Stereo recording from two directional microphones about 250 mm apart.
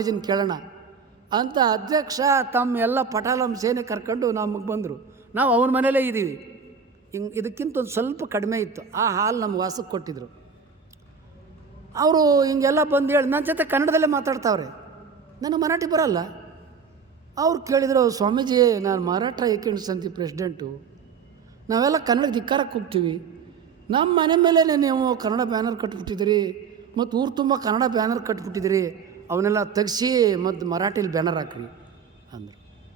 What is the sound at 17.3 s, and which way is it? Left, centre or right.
Speech, centre.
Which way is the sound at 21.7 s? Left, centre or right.
Centre.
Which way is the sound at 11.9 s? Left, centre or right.
Centre.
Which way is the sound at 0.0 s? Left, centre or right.
Centre.